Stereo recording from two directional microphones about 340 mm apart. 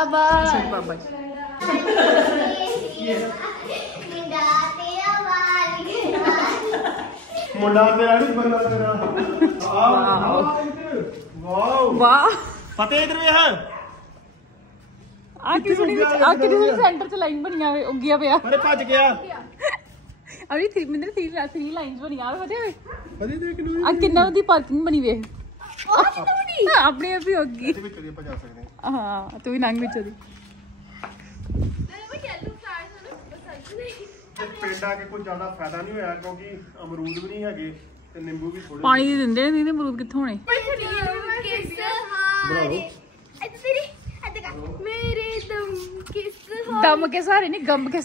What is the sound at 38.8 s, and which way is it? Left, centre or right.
Speech, centre.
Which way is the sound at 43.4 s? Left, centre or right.
Centre.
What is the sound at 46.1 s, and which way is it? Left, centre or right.
A woman's voice, centre.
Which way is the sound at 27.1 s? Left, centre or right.
Centre.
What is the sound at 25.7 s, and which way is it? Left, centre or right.
Speech, right.